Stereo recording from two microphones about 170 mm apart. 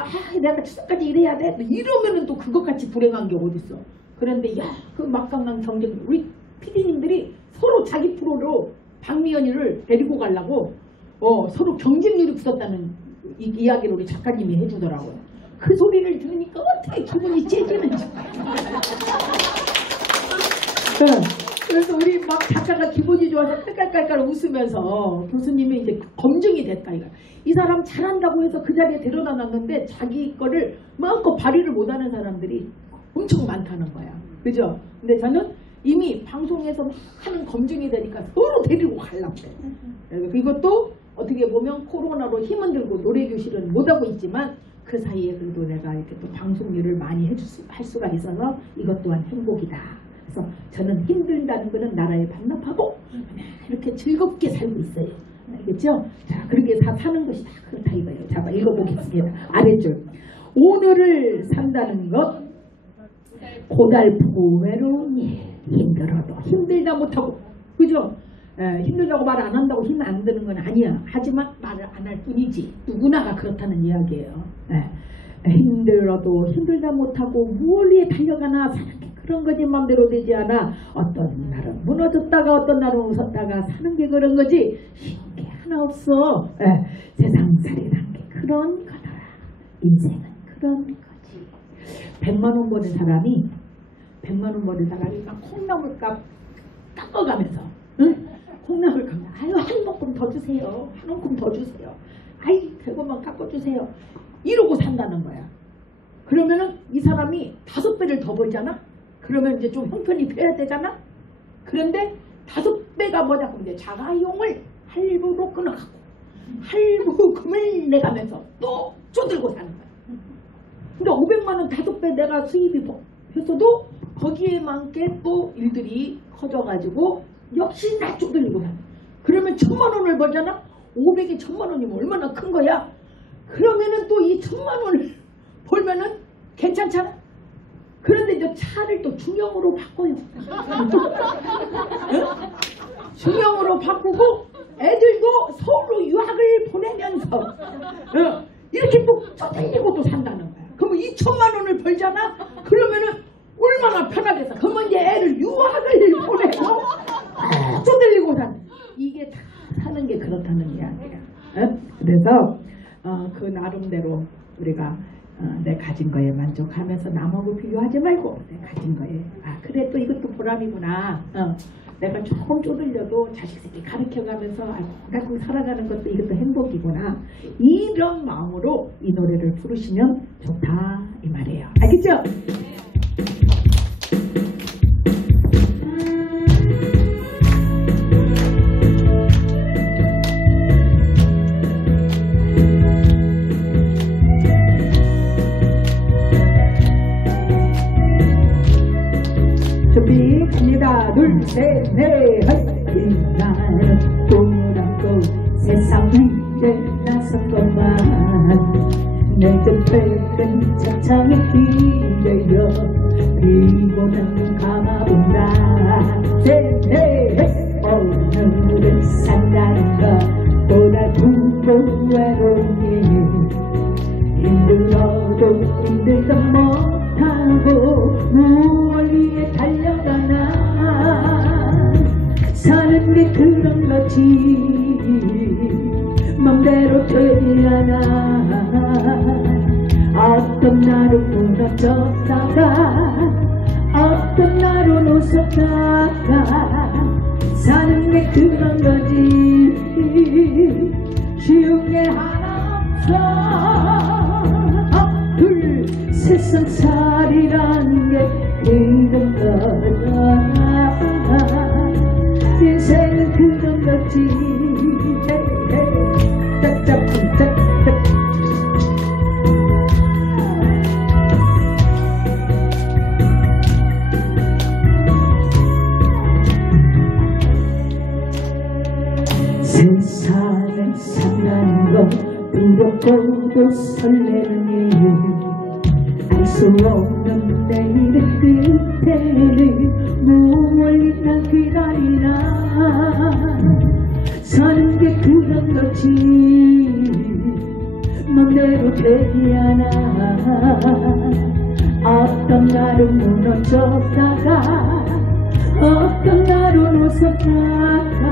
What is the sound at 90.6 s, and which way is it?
A woman's voice, 45° left (ahead or behind).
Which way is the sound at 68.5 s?
50° left (ahead or behind).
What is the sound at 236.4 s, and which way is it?
Music, 45° left (ahead or behind).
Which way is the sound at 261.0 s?
50° left (ahead or behind).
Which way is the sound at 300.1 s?
45° left (ahead or behind).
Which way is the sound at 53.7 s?
Centre (ahead or behind).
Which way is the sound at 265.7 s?
50° left (ahead or behind).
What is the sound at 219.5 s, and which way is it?
Music, 50° left (ahead or behind).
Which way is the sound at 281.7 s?
50° left (ahead or behind).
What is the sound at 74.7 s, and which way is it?
A woman's voice, 50° left (ahead or behind).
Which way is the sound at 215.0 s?
45° left (ahead or behind).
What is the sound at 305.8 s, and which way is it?
Music, 50° left (ahead or behind).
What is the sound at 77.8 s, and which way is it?
A woman's voice, 50° left (ahead or behind).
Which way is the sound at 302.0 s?
50° left (ahead or behind).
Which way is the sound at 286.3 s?
50° left (ahead or behind).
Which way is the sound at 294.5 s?
50° left (ahead or behind).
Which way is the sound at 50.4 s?
45° left (ahead or behind).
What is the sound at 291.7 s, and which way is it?
Music, 50° left (ahead or behind).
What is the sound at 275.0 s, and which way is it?
Music, 50° left (ahead or behind).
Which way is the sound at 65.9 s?
50° left (ahead or behind).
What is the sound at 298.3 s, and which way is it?
Music, 50° left (ahead or behind).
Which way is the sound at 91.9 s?
50° left (ahead or behind).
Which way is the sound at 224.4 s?
50° left (ahead or behind).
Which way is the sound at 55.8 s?
50° left (ahead or behind).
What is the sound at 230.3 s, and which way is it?
Music, 50° left (ahead or behind).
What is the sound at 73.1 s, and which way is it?
A woman's voice, 50° left (ahead or behind).